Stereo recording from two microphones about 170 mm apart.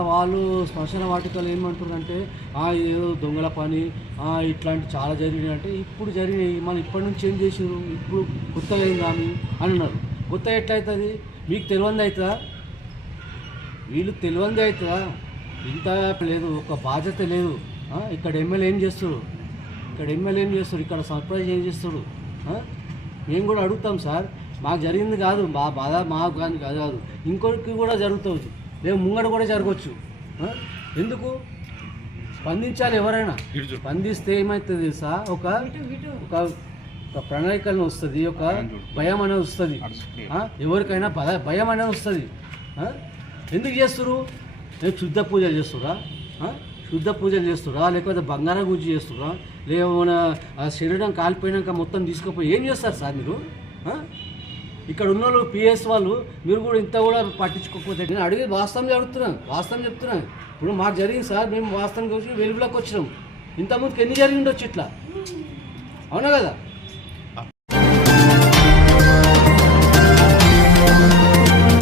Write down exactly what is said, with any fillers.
వాళ్ళు శ్మశాన వాటికలు ఏమంటారంటే ఏదో దొంగల పని ఇట్లాంటి చాలా జరిగినాయి అంటే ఇప్పుడు జరిగినాయి, మనం ఇప్పటి నుంచి ఏం చేసారు, ఇప్పుడు కొత్తగా ఏం కానీ అని అన్నారు. కొత్త ఎట్లయితుంది, మీకు తెలియంది అవుతుందా, వీళ్ళు తెలియంది అవుతుందా? ఇంత లేదు, ఒక బాధ్యత లేదు. ఇక్కడ ఎమ్మెల్యే ఏం చేస్తాడు, ఇక్కడ ఎమ్మెల్యే ఏం చేస్తాడు, ఇక్కడ సర్ప్రైజ్ ఏం చేస్తాడు? మేము కూడా అడుగుతాం సార్, మాకు జరిగింది కాదు, మా బాధ మాకు కానీ కాదు కాదు ఇంకొకరికి కూడా జరుగుతుంది, మేము ముంగడు కూడా జరగవచ్చు. ఎందుకు స్పందించాలి? ఎవరైనా స్పందిస్తే ఏమవుతుంది తెలుసా, ఒక ఒక ఒక ప్రణాళికలను వస్తుంది, ఒక భయం అనేది వస్తుంది, ఎవరికైనా భయం అనేది వస్తుంది. ఎందుకు చేస్తున్నారు? నేను శుద్ధ పూజలు చేస్తురా, శుద్ధ పూజలు చేస్తురా, లేకపోతే బంగారం గురించి చేస్తురా, లేకపోతే శరీరం కాలిపోయినాక మొత్తం తీసుకుపోయి ఏం చేస్తారు సార్ మీరు? ఇక్కడ ఉన్న వాళ్ళు పిఎస్ వాళ్ళు మీరు కూడా ఇంత కూడా పట్టించుకోకపోతే నేను అడిగి వాస్తవం చెప్తున్నాను, వాస్తవం చెప్తున్నాను. ఇప్పుడు మాకు జరిగింది సార్, మేము వాస్తవం వచ్చి వెలుగులోకి వచ్చినాం. ఇంతకుముందుకు ఎన్ని జరిగి ఉండొచ్చు ఇట్లా, అవునా కదా?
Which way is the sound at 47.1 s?
35° left (ahead or behind).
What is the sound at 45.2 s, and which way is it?
Speech, 35° left (ahead or behind).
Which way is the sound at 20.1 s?
40° left (ahead or behind).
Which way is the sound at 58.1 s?
40° left (ahead or behind).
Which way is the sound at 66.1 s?
40° left (ahead or behind).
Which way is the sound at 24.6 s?
40° left (ahead or behind).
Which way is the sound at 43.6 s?
40° left (ahead or behind).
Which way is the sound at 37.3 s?
30° left (ahead or behind).